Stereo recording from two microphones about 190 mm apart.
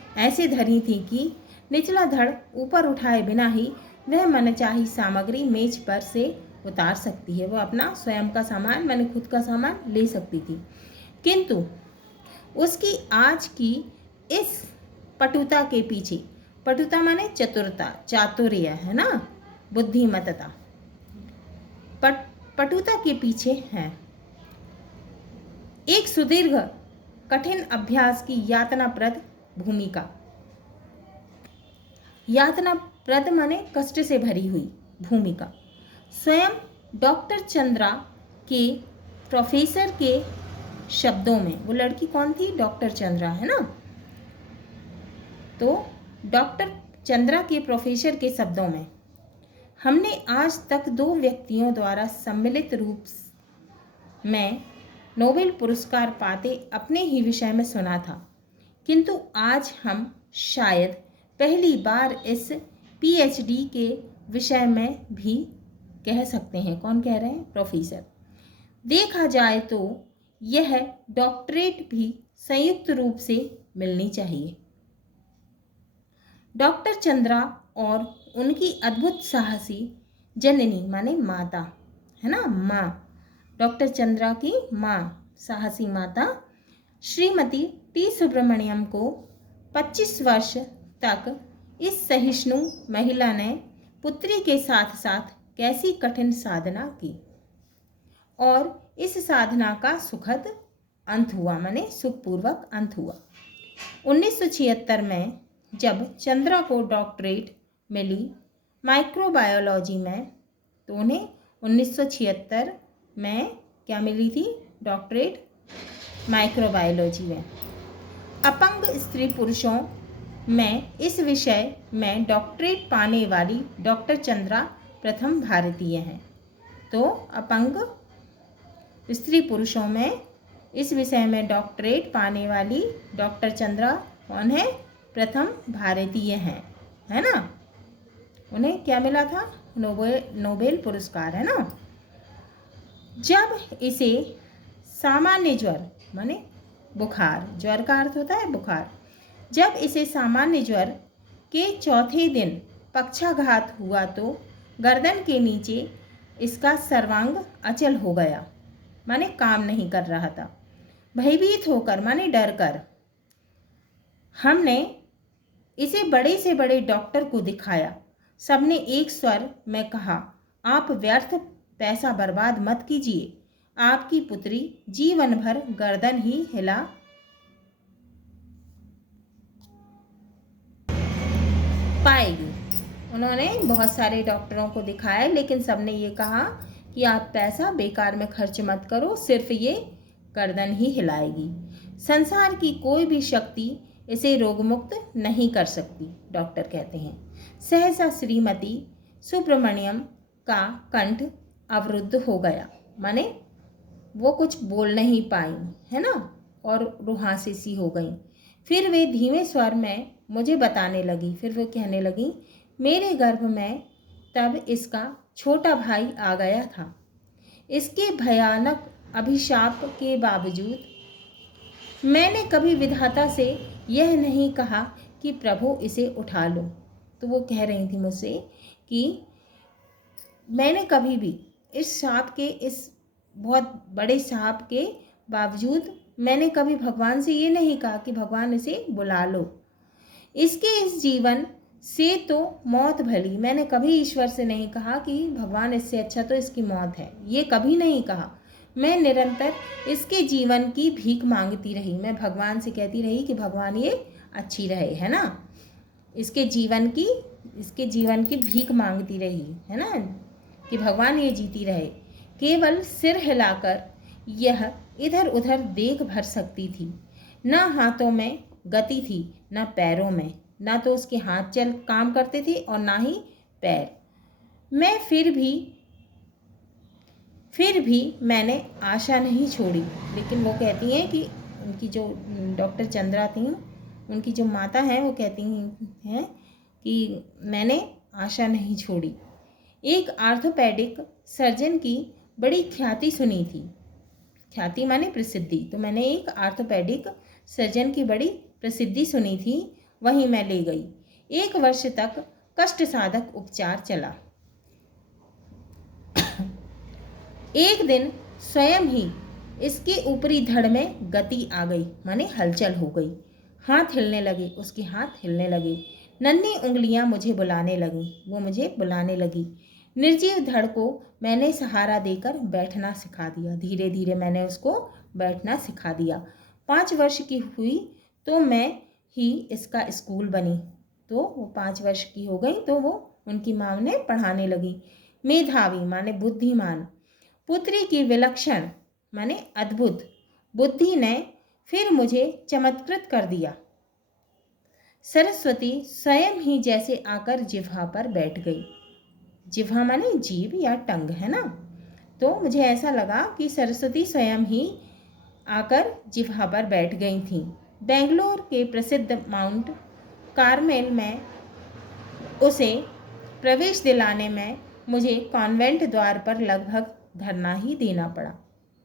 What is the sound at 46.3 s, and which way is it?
A woman's voice, 55° left (ahead or behind).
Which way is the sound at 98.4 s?
45° left (ahead or behind).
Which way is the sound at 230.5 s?
45° left (ahead or behind).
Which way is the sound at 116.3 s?
50° left (ahead or behind).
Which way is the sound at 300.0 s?
50° left (ahead or behind).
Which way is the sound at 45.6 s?
55° left (ahead or behind).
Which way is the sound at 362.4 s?
50° left (ahead or behind).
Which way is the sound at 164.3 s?
55° left (ahead or behind).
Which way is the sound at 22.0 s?
50° left (ahead or behind).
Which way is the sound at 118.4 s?
50° left (ahead or behind).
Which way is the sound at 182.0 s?
50° left (ahead or behind).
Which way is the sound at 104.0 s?
50° left (ahead or behind).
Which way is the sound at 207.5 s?
50° left (ahead or behind).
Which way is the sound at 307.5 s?
50° left (ahead or behind).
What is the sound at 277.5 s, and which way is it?
A woman's voice, 50° left (ahead or behind).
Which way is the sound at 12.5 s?
50° left (ahead or behind).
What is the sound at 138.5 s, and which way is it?
A woman's voice, 55° left (ahead or behind).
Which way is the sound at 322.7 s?
50° left (ahead or behind).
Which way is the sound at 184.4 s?
45° left (ahead or behind).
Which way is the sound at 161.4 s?
50° left (ahead or behind).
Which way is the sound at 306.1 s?
50° left (ahead or behind).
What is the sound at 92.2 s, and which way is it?
A woman's voice, 55° left (ahead or behind).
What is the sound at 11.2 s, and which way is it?
A woman's voice, 55° left (ahead or behind).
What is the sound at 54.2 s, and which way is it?
A woman's voice, 55° left (ahead or behind).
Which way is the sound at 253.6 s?
45° left (ahead or behind).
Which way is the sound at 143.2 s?
50° left (ahead or behind).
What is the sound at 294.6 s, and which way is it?
A woman's voice, 50° left (ahead or behind).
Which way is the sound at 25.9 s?
50° left (ahead or behind).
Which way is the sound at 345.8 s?
45° left (ahead or behind).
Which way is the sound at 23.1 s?
50° left (ahead or behind).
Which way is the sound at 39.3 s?
55° left (ahead or behind).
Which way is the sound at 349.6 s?
50° left (ahead or behind).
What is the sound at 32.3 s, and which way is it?
A woman's voice, 55° left (ahead or behind).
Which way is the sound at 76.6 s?
55° left (ahead or behind).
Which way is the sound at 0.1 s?
50° left (ahead or behind).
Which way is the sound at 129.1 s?
50° left (ahead or behind).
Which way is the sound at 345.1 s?
50° left (ahead or behind).